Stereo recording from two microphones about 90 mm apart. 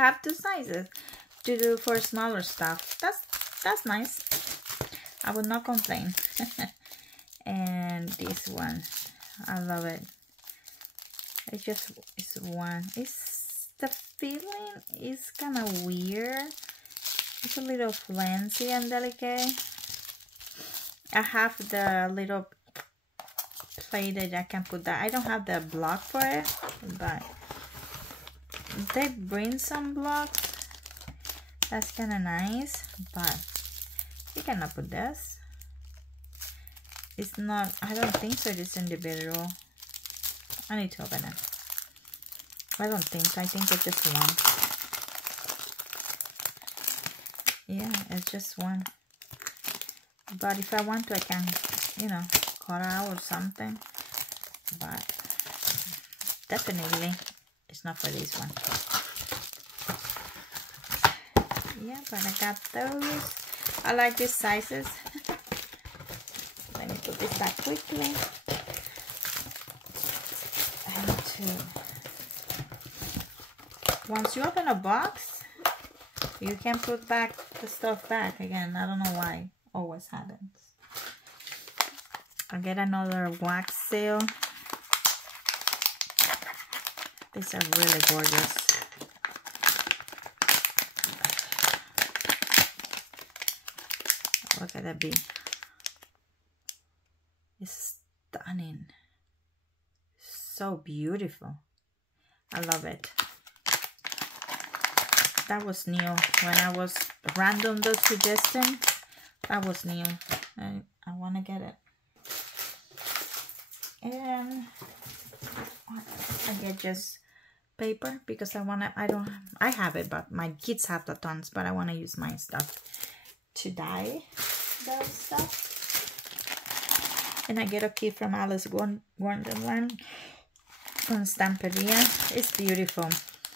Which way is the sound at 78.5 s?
30° right (ahead or behind).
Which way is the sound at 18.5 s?
10° left (ahead or behind).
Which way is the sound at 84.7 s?
15° left (ahead or behind).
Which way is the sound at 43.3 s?
35° left (ahead or behind).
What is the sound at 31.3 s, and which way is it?
Speech, 20° left (ahead or behind).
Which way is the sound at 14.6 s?
20° left (ahead or behind).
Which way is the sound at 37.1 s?
5° left (ahead or behind).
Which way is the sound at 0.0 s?
10° left (ahead or behind).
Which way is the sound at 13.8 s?
25° left (ahead or behind).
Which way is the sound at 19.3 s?
5° left (ahead or behind).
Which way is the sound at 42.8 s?
15° left (ahead or behind).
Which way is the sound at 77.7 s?
10° right (ahead or behind).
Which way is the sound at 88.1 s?
5° left (ahead or behind).